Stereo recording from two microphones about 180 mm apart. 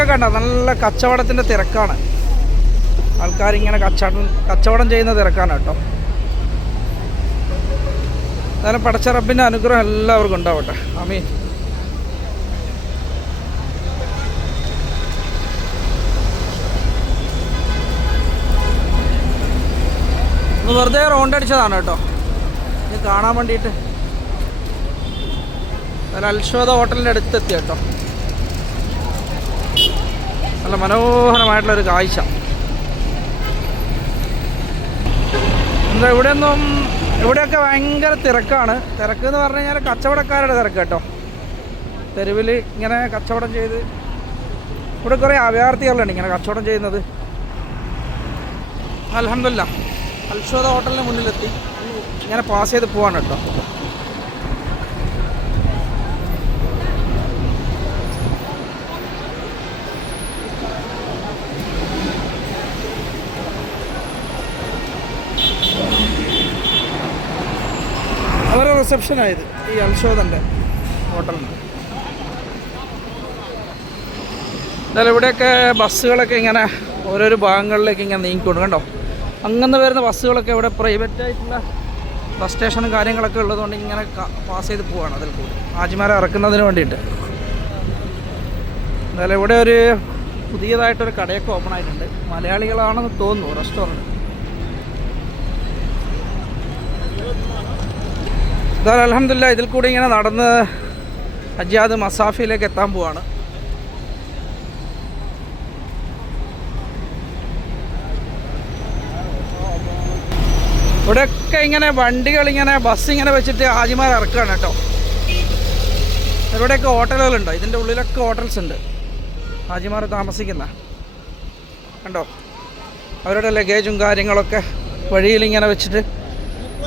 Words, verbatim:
കണ്ട നല്ല കച്ചവടത്തിൻ്റെ തിരക്കാണ്. ആൾക്കാരിങ്ങനെ കച്ചവടം കച്ചവടം ചെയ്യുന്ന തിരക്കാണ് കേട്ടോ. എന്നാലും പടച്ച റബ്ബിൻ്റെ അനുഗ്രഹം എല്ലാവർക്കും ഉണ്ടാവട്ടെ. ആമീൻ. ഒന്ന് വെറുതെ റൗണ്ട് അടിച്ചതാണ് കേട്ടോ, ഇത് കാണാൻ വേണ്ടിയിട്ട്. നല്ല അൽശ്വത ഹോട്ടലിൻ്റെ അടുത്തെത്തി കേട്ടോ. നല്ല മനോഹരമായിട്ടുള്ളൊരു കാഴ്ച. എന്താ ഇവിടെയൊന്നും ഇവിടെയൊക്കെ ഭയങ്കര തിരക്കാണ്. തിരക്ക് എന്ന് പറഞ്ഞു കഴിഞ്ഞാൽ കച്ചവടക്കാരുടെ തിരക്ക് കേട്ടോ. തെരുവിൽ ഇങ്ങനെ കച്ചവടം ചെയ്ത് ഇവിടെ കുറേ അഭയാർത്ഥികളുണ്ട് ഇങ്ങനെ കച്ചവടം ചെയ്യുന്നത്. അൽഹംദുലില്ലാ അൽശ്വത ഹോട്ടലിന് മുന്നിലെത്തി. ഇങ്ങനെ പാസ് ചെയ്ത് പോവാണ് കേട്ടോ. അവരെ റിസപ്ഷനായത് ഈ അൽശ്വതൻ്റെ ഹോട്ടലിന്. എന്തായാലും ഇവിടെയൊക്കെ ബസ്സുകളൊക്കെ ഇങ്ങനെ ഓരോരോ ഭാഗങ്ങളിലേക്ക് ഇങ്ങനെ നീങ്ങിക്കൊണ്ട് കണ്ടോ. അങ്ങനെ വരുന്ന ബസ്സുകളൊക്കെ ഇവിടെ പ്രൈവറ്റായിട്ടുള്ള ബസ് സ്റ്റേഷനും കാര്യങ്ങളൊക്കെ ഉള്ളതുകൊണ്ട് ഇങ്ങനെ പാസ് ചെയ്ത് പോവുകയാണ് അതിൽ കൂടി ഹാജിമാരെ ഇറക്കുന്നതിന് വേണ്ടിയിട്ട്. എന്തായാലും ഇവിടെ ഒരു പുതിയതായിട്ടൊരു കടയൊക്കെ ഓപ്പൺ ആയിട്ടുണ്ട്. മലയാളികളാണെന്ന് തോന്നുന്നു റെസ്റ്റോറൻറ്റ്. എന്തായാലും അൽഹംദുലില്ലാ ഇതിൽ കൂടി ഇങ്ങനെ നടന്ന് ഹജ്ജാദ് മസാഫിയിലേക്ക് എത്താൻ പോവാണ്. ഇവിടെയൊക്കെ ഇങ്ങനെ വണ്ടികളിങ്ങനെ ബസ് ഇങ്ങനെ വെച്ചിട്ട് ഹാജിമാർ ഇറക്കുകയാണ് കേട്ടോ. ഇവിടെയൊക്കെ ഹോട്ടലുകളുണ്ട്. ഇതിൻ്റെ ഉള്ളിലൊക്കെ ഹോട്ടൽസ് ഉണ്ട് ഹാജിമാർ താമസിക്കുന്ന. കണ്ടോ അവരുടെ ലഗേജും കാര്യങ്ങളൊക്കെ വഴിയിലിങ്ങനെ വെച്ചിട്ട്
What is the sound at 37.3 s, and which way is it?
Speech, 20° right (ahead or behind).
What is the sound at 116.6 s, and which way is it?
Speech, 5° left (ahead or behind).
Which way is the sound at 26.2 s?
5° right (ahead or behind).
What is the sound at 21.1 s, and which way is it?
Speech, 10° right (ahead or behind).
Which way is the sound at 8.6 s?
Centre (ahead or behind).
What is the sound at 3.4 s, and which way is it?
Speech, 10° left (ahead or behind).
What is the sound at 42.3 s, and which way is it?
Speech, 10° right (ahead or behind).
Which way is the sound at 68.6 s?
40° right (ahead or behind).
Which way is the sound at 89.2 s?
5° right (ahead or behind).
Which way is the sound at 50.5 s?
15° right (ahead or behind).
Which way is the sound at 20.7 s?
10° right (ahead or behind).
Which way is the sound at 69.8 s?
45° right (ahead or behind).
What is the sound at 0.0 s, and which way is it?
Speech, 10° left (ahead or behind).